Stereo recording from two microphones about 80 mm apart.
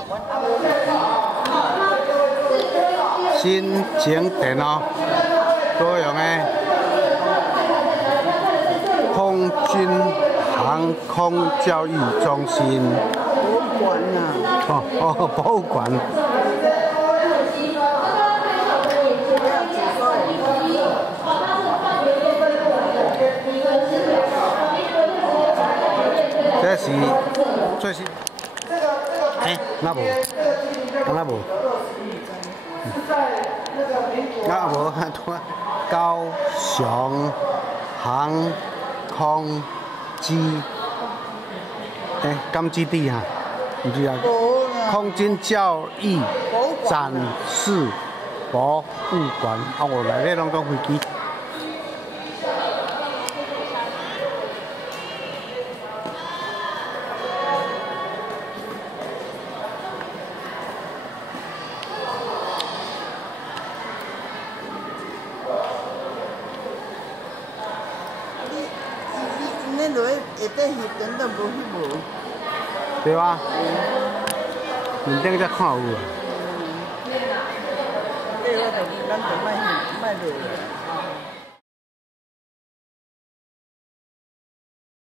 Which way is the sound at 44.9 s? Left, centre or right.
Centre.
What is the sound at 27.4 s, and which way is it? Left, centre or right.
Basketball bounce, centre.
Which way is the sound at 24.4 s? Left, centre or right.
Centre.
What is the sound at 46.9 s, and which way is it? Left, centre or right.
Speech, centre.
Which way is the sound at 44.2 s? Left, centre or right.
Left.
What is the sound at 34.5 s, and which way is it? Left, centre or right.
A man's voice, centre.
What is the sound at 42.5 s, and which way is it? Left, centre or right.
Speech, centre.